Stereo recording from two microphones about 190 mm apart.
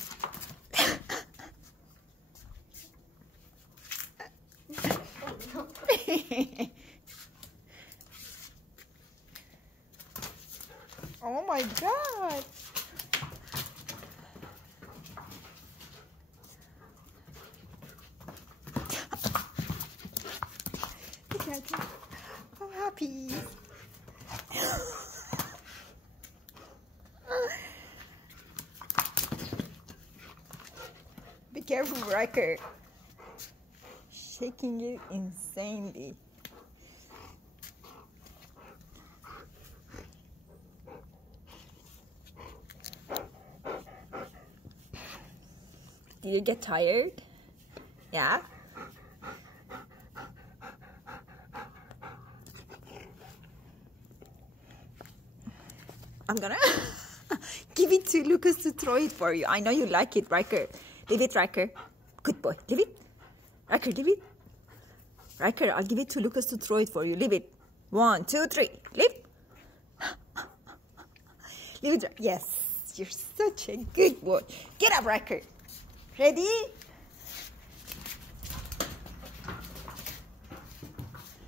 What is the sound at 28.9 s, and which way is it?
Clip-clop, 5° left (ahead or behind).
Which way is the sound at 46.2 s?
20° right (ahead or behind).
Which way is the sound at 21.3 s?
Centre (ahead or behind).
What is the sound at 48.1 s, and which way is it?
Pant, 15° right (ahead or behind).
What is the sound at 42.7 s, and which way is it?
Dog, 55° left (ahead or behind).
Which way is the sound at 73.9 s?
25° right (ahead or behind).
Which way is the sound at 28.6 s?
5° right (ahead or behind).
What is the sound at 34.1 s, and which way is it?
A woman's voice, 15° right (ahead or behind).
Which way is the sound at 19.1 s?
20° left (ahead or behind).